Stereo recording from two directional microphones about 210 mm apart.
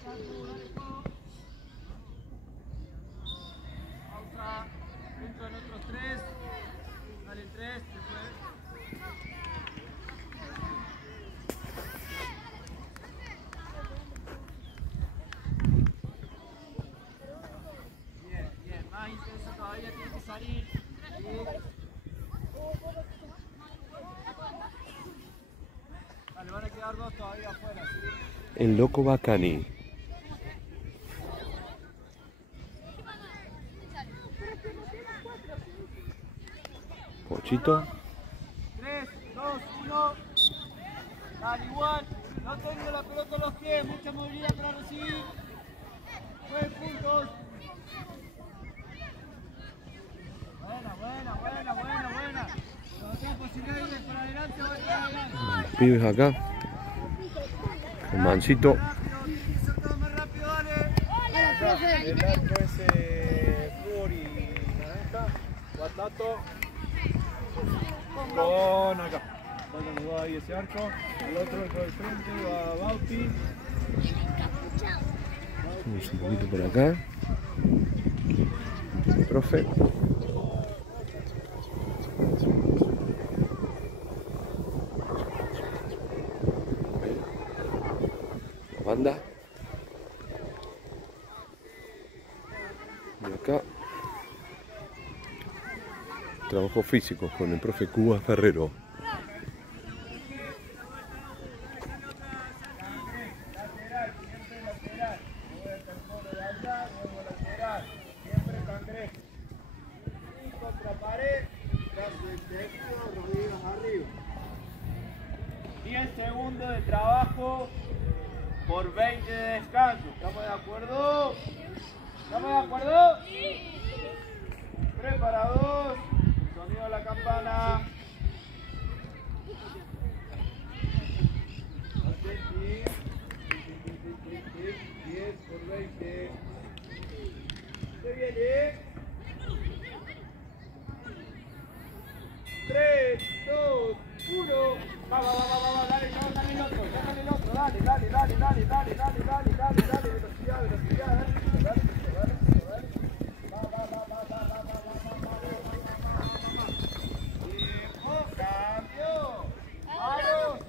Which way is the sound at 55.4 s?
Centre (ahead or behind).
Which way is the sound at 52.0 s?
10° right (ahead or behind).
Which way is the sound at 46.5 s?
35° left (ahead or behind).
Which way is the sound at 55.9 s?
5° left (ahead or behind).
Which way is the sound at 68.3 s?
10° left (ahead or behind).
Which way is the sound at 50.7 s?
15° left (ahead or behind).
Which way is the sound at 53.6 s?
55° right (ahead or behind).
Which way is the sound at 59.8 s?
20° right (ahead or behind).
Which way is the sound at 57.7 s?
10° right (ahead or behind).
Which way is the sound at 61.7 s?
50° left (ahead or behind).